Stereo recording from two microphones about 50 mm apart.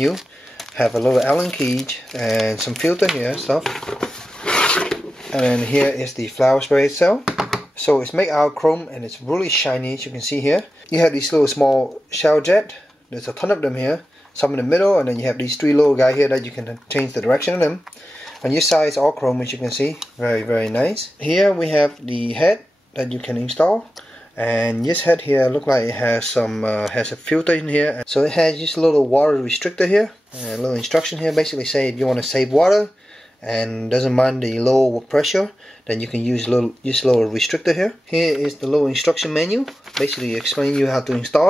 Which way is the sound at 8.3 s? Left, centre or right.
Centre.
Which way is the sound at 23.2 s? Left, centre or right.
Centre.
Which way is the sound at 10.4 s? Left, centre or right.
Centre.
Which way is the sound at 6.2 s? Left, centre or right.
Centre.